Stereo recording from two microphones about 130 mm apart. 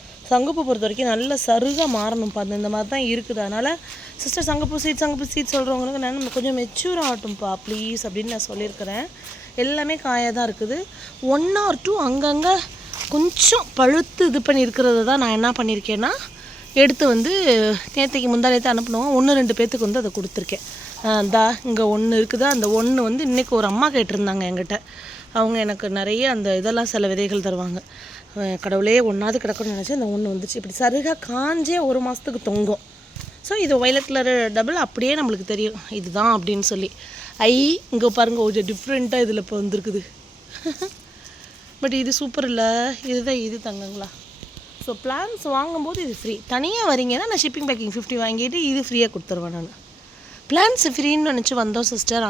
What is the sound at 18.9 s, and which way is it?
Speech, 5° right (ahead or behind).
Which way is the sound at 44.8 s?
15° left (ahead or behind).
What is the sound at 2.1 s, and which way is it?
Speech, centre (ahead or behind).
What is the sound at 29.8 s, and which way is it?
Speech, 20° left (ahead or behind).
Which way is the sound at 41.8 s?
Centre (ahead or behind).